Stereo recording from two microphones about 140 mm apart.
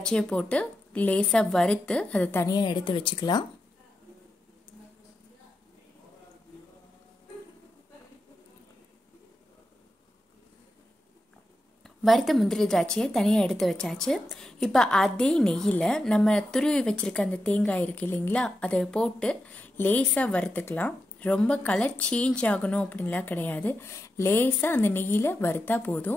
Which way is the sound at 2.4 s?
30° left (ahead or behind).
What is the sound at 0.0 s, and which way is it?
A woman's voice, 5° left (ahead or behind).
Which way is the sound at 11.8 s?
Centre (ahead or behind).